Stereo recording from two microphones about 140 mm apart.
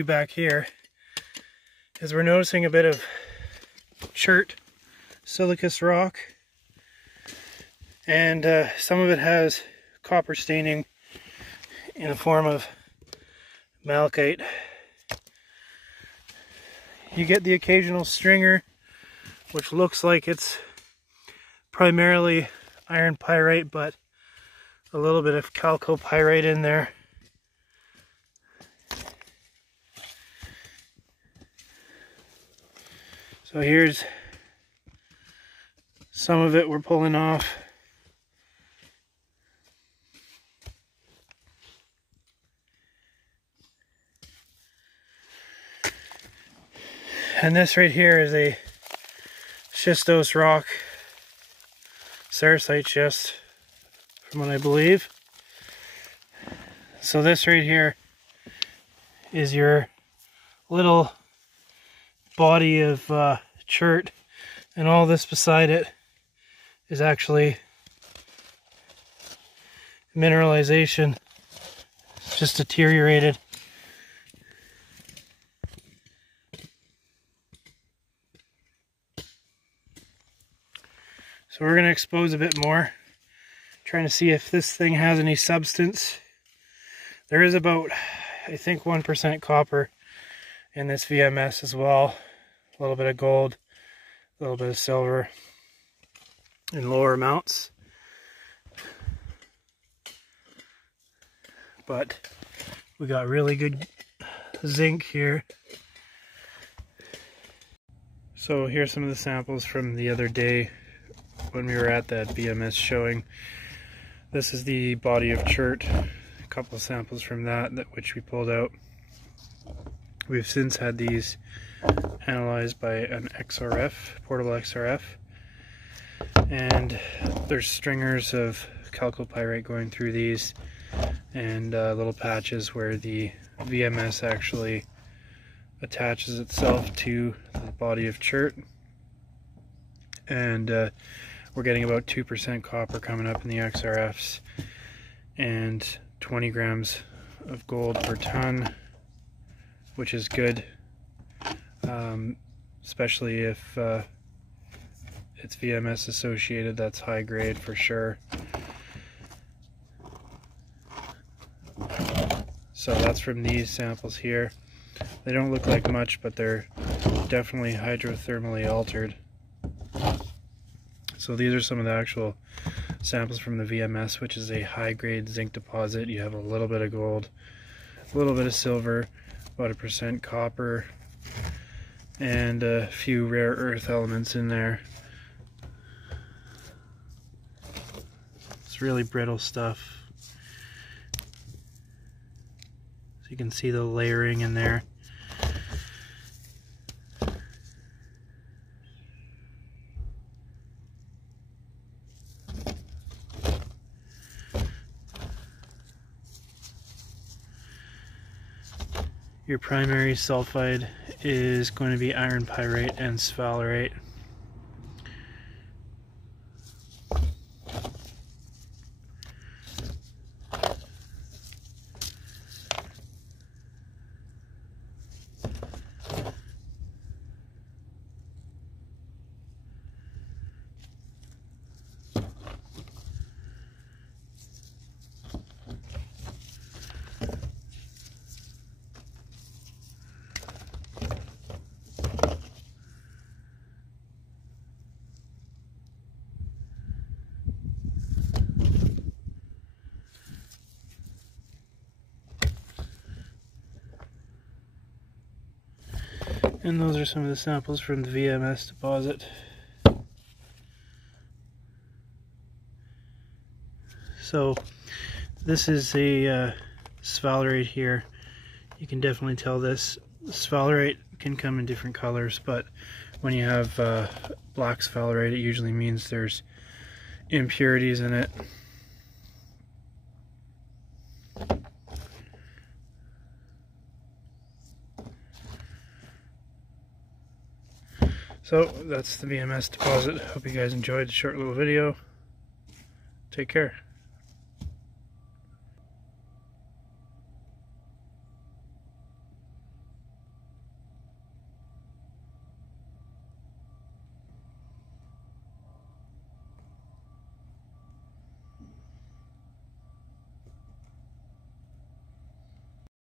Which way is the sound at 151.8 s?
10° right (ahead or behind).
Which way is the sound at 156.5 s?
10° right (ahead or behind).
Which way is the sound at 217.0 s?
Centre (ahead or behind).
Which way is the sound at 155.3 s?
10° right (ahead or behind).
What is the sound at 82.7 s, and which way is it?
Speech, 15° right (ahead or behind).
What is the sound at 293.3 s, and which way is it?
Speech, 10° right (ahead or behind).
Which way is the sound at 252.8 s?
10° right (ahead or behind).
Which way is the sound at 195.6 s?
5° right (ahead or behind).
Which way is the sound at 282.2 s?
10° right (ahead or behind).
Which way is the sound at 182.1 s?
10° right (ahead or behind).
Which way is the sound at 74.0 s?
10° right (ahead or behind).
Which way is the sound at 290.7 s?
10° right (ahead or behind).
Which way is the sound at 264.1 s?
5° right (ahead or behind).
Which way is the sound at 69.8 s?
10° right (ahead or behind).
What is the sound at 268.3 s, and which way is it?
Speech, 10° right (ahead or behind).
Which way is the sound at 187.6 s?
25° right (ahead or behind).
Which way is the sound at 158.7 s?
5° right (ahead or behind).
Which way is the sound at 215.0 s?
5° right (ahead or behind).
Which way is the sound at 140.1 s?
15° right (ahead or behind).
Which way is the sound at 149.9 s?
10° right (ahead or behind).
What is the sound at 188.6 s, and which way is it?
Speech, 5° right (ahead or behind).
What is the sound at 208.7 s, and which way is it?
Speech, 10° right (ahead or behind).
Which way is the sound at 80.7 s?
10° right (ahead or behind).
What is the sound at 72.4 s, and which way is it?
Speech, centre (ahead or behind).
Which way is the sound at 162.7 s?
10° right (ahead or behind).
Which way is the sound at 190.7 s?
Centre (ahead or behind).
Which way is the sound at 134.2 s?
10° right (ahead or behind).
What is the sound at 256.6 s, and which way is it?
Speech, centre (ahead or behind).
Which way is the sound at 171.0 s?
10° right (ahead or behind).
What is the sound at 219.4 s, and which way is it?
Power windows, 5° right (ahead or behind).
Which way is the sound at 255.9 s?
5° right (ahead or behind).